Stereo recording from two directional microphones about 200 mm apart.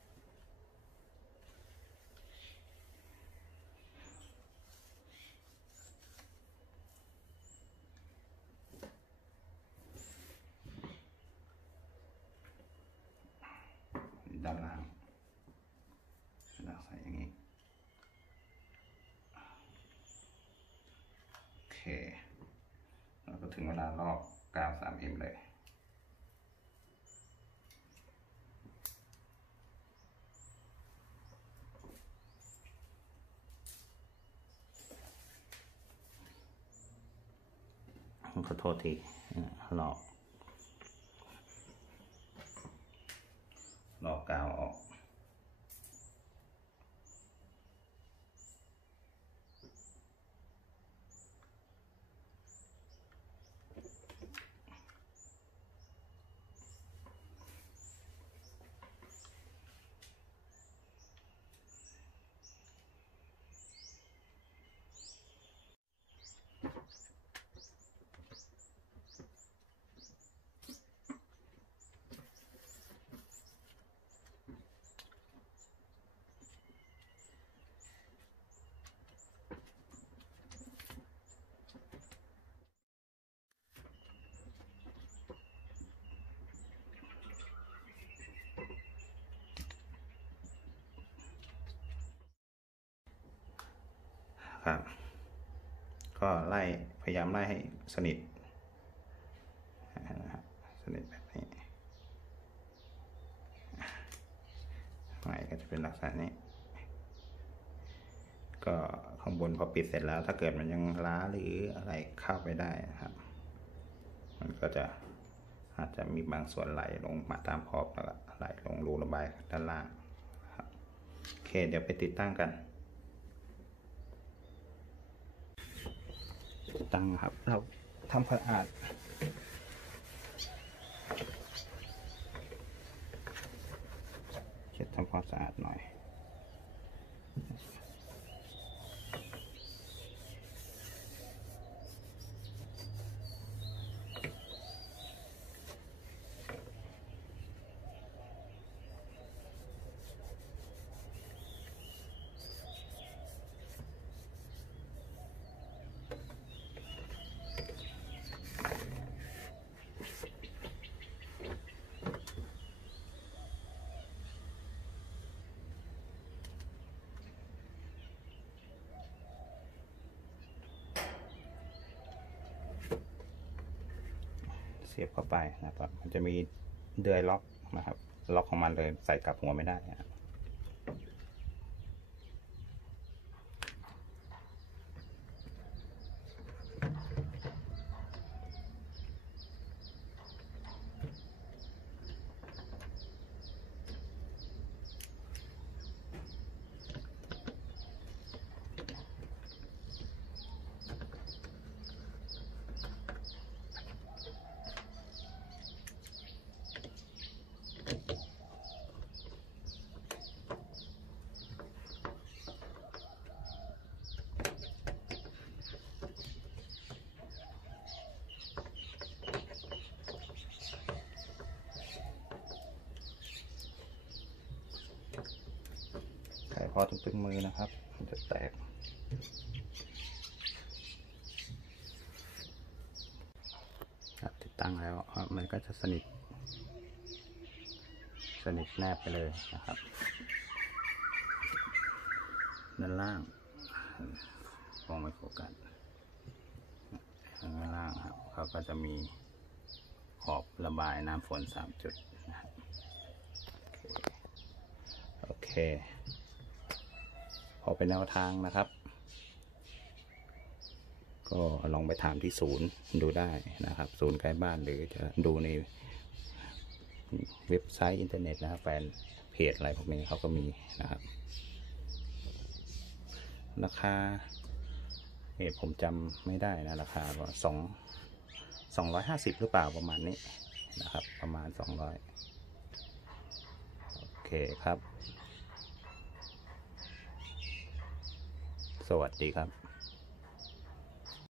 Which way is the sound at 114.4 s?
20° right (ahead or behind).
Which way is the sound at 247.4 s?
15° right (ahead or behind).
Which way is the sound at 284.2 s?
15° right (ahead or behind).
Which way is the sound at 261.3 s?
45° right (ahead or behind).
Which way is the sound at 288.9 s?
20° right (ahead or behind).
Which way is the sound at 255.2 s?
40° right (ahead or behind).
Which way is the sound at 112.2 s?
5° right (ahead or behind).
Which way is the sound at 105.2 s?
Centre (ahead or behind).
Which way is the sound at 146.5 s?
5° left (ahead or behind).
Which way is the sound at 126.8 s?
35° right (ahead or behind).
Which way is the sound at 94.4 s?
5° left (ahead or behind).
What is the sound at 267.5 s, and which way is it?
Speech, 25° right (ahead or behind).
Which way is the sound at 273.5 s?
35° right (ahead or behind).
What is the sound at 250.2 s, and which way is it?
Speech, 15° right (ahead or behind).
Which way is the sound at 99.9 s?
Centre (ahead or behind).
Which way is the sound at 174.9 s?
35° right (ahead or behind).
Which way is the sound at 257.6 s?
25° right (ahead or behind).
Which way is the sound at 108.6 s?
5° right (ahead or behind).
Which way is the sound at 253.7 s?
10° right (ahead or behind).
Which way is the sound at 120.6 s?
5° right (ahead or behind).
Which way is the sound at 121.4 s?
5° right (ahead or behind).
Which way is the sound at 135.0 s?
45° right (ahead or behind).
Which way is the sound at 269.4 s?
25° right (ahead or behind).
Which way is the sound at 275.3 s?
20° right (ahead or behind).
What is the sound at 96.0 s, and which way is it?
Speech, centre (ahead or behind).